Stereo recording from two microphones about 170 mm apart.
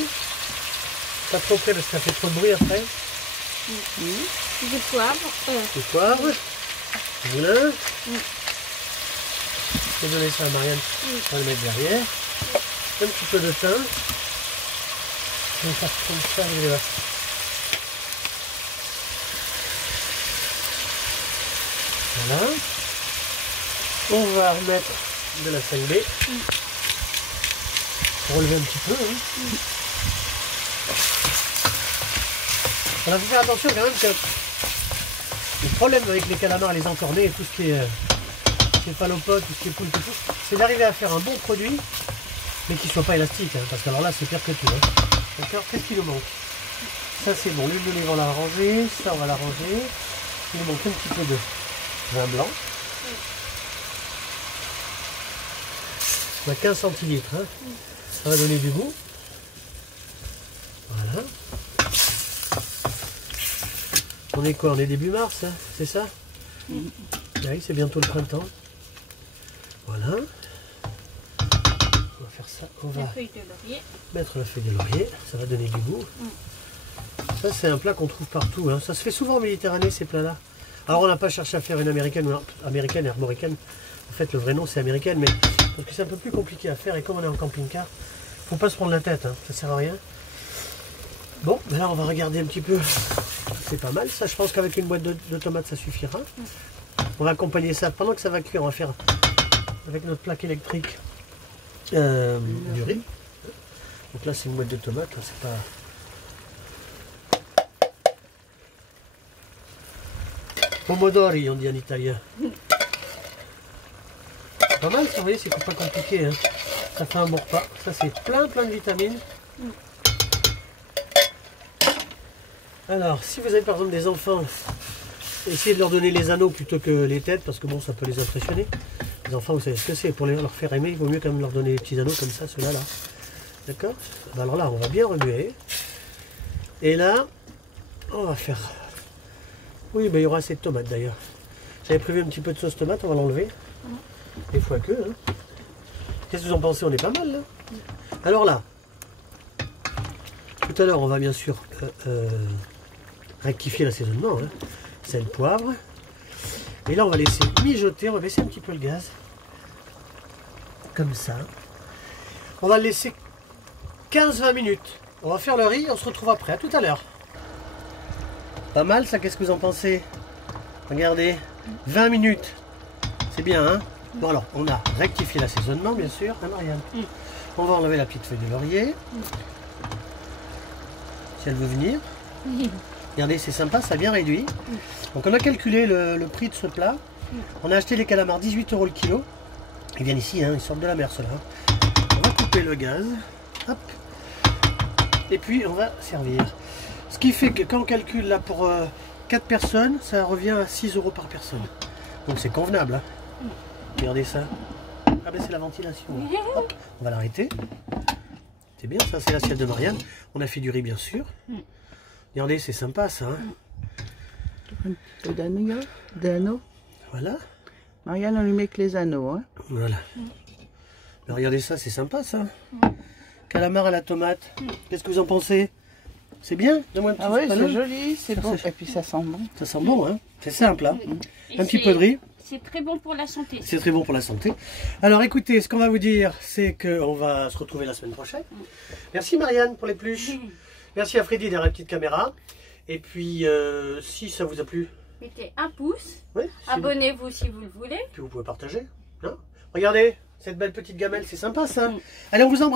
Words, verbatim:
Pas trop près parce que ça fait trop de bruit après. Mmh. Du poivre. Euh. Du poivre. Moulin. Mmh. Je vais donner ça à Marianne. Mmh. On va le mettre derrière. Un petit peu de thym. Je vais faire comme ça avec les vaches. Voilà. On va remettre de la cinq B. Mmh. Pour relever un petit peu. Hein. Mmh. Alors, il faut faire attention quand même que le problème avec les calamars, les encornés et tout ce qui est céphalopodes, tout ce qui est poule, tout ça, c'est d'arriver à faire un bon produit, mais qui ne soit pas élastique, hein, parce que alors là c'est pire que tout. Hein. D'accord, qu'est-ce qui nous manque? Ça c'est bon, l'huile d'olive on l'a rangée, ça on va la ranger. Il nous manque un petit peu de vin blanc. On a quinze centilitres, hein. Ça va donner du goût. Voilà. On est quoi? On est début mars, hein, c'est ça? Oui, c'est bientôt le printemps. Voilà. On va faire ça. On va la feuille de laurier. Mettre la feuille de laurier. Ça va donner du goût. Mm. Ça, c'est un plat qu'on trouve partout. Hein. Ça se fait souvent en Méditerranée, ces plats-là. Alors, on n'a pas cherché à faire une américaine ou américaine et armoricaine. En fait, le vrai nom, c'est américaine, mais parce que c'est un peu plus compliqué à faire. Et comme on est en camping-car, il ne faut pas se prendre la tête. Hein. Ça ne sert à rien. Bon, ben là, on va regarder un petit peu. C'est pas mal. Ça, je pense qu'avec une boîte de, de tomates, ça suffira. Mm. On va accompagner ça pendant que ça va cuire. On va faire avec notre plaque électrique euh, du riz. Donc là, c'est une boîte de tomates. C'est pas. Pomodori, on dit en italien. Pas mal, ça, vous voyez, c'est pas compliqué. Hein. Ça fait un bon repas. Ça, c'est plein, plein de vitamines. Alors, si vous avez par exemple des enfants, essayez de leur donner les anneaux plutôt que les têtes, parce que bon, ça peut les impressionner. Les enfants, vous savez ce que c'est. Pour les, leur faire aimer, il vaut mieux quand même leur donner les petits anneaux comme ça, ceux-là, là. D'accord? Alors là, on va bien remuer. Et là, on va faire... Oui, ben, il y aura assez de tomates d'ailleurs. J'avais prévu un petit peu de sauce tomate, on va l'enlever. Des fois que. Hein. Qu'est-ce que vous en pensez? On est pas mal, là. Alors là, tout à l'heure, on va bien sûr euh, euh, rectifier l'assaisonnement. Hein. Sel, poivre. Et là, on va laisser mijoter. On va baisser un petit peu le gaz. Comme ça. On va le laisser quinze à vingt minutes. On va faire le riz. On se retrouve après. À tout à l'heure. Pas mal, ça. Qu'est-ce que vous en pensez? Regardez. vingt minutes. C'est bien, hein? Bon, alors, on a rectifié l'assaisonnement, bien sûr. Hein, Marianne? Mm. On va enlever la petite feuille de laurier. Mm. Si elle veut venir. Mm. Regardez, c'est sympa, ça a bien réduit. Mm. Donc on a calculé le, le prix de ce plat. Mm. On a acheté les calamars dix-huit euros le kilo. Ils viennent ici, hein, ils sortent de la mer, ceux-là. On va couper le gaz. Hop. Et puis on va servir. Ce qui fait que quand on calcule là pour euh, quatre personnes, ça revient à six euros par personne. Donc c'est convenable. Hein. Mm. Regardez ça. Ah ben c'est la ventilation. Hop. On va l'arrêter. C'est bien, ça c'est l'assiette de Marianne. On a fait du riz bien sûr. Mm. Regardez, c'est sympa ça. Hein. Un peu d'anneaux. Voilà. Marianne, on lui met que les anneaux. Hein. Voilà. Mm. Mais regardez ça, c'est sympa ça. Mm. Calamar à la tomate. Mm. Qu'est-ce que vous en pensez? C'est bien? Ah oui, c'est joli, c'est bon. Et puis ça sent bon. Ça sent bon, hein. C'est simple. Hein. Mm. Un petit peu de riz. C'est très bon pour la santé. C'est très bon pour la santé. Alors écoutez, ce qu'on va vous dire, c'est qu'on va se retrouver la semaine prochaine. Mm. Merci Marianne pour les pluches. Mm. Merci à Freddy derrière la petite caméra. Et puis, euh, si ça vous a plu, mettez un pouce. Oui, si abonnez-vous si vous le voulez. Puis vous pouvez partager. Hein. Regardez, cette belle petite gamelle, c'est sympa ça. Mm. Allez, on vous embrasse.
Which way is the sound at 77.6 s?
55° left (ahead or behind).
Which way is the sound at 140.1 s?
55° left (ahead or behind).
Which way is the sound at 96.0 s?
45° left (ahead or behind).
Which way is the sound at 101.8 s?
40° left (ahead or behind).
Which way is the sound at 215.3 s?
5° right (ahead or behind).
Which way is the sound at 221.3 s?
75° left (ahead or behind).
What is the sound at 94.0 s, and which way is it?
Speech, 55° left (ahead or behind).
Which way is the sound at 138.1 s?
55° left (ahead or behind).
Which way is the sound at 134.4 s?
55° left (ahead or behind).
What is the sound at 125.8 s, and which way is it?
Speech, 55° left (ahead or behind).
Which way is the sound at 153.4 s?
55° left (ahead or behind).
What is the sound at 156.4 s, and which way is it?
Mechanisms, 55° left (ahead or behind).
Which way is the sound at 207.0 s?
65° left (ahead or behind).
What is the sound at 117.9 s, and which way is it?
Speech, 50° left (ahead or behind).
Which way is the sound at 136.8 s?
55° left (ahead or behind).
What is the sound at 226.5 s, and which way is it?
Speech, 65° left (ahead or behind).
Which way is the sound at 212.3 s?
75° left (ahead or behind).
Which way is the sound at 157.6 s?
50° left (ahead or behind).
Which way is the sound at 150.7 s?
55° left (ahead or behind).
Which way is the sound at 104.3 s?
35° left (ahead or behind).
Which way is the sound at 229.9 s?
60° left (ahead or behind).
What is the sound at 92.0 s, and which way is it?
Speech, 45° left (ahead or behind).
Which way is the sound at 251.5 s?
45° left (ahead or behind).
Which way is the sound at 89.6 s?
55° left (ahead or behind).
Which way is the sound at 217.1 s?
75° left (ahead or behind).